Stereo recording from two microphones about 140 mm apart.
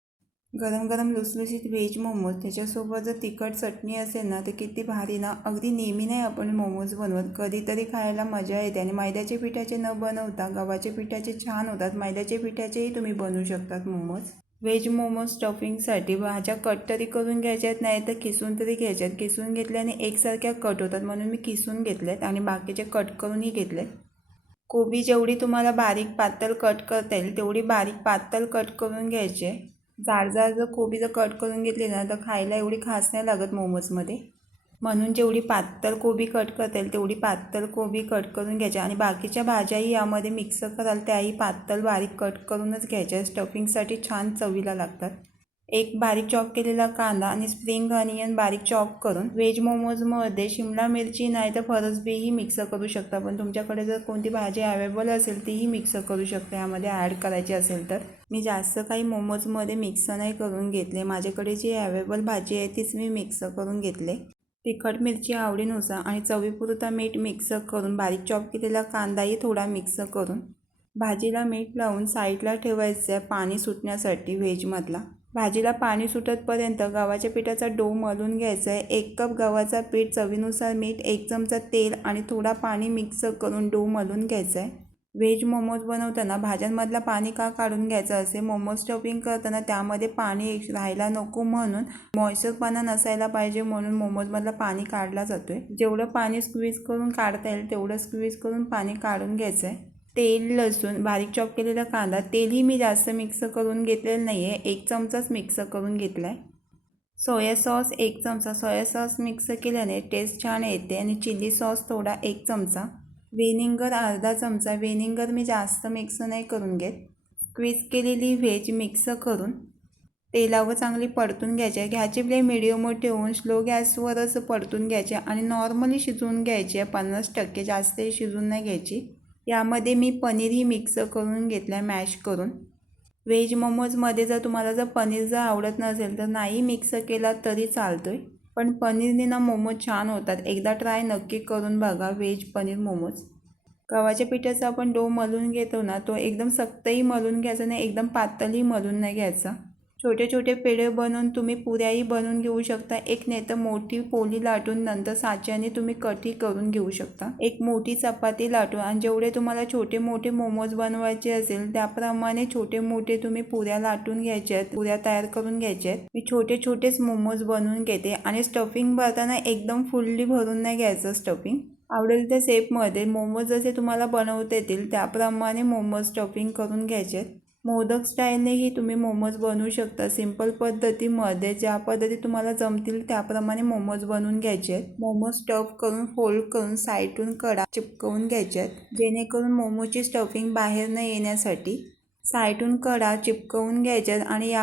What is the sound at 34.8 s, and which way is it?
A woman's voice, 5° right (ahead or behind).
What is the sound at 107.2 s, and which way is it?
A woman's voice, 10° right (ahead or behind).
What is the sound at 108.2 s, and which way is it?
A woman's voice, 10° right (ahead or behind).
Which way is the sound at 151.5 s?
10° right (ahead or behind).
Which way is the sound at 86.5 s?
15° right (ahead or behind).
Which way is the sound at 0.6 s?
25° right (ahead or behind).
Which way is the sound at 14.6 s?
10° right (ahead or behind).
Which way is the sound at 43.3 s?
10° right (ahead or behind).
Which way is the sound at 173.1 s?
10° right (ahead or behind).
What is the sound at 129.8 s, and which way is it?
Speech, 5° right (ahead or behind).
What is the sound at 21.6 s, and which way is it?
A woman's voice, 15° right (ahead or behind).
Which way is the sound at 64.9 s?
10° right (ahead or behind).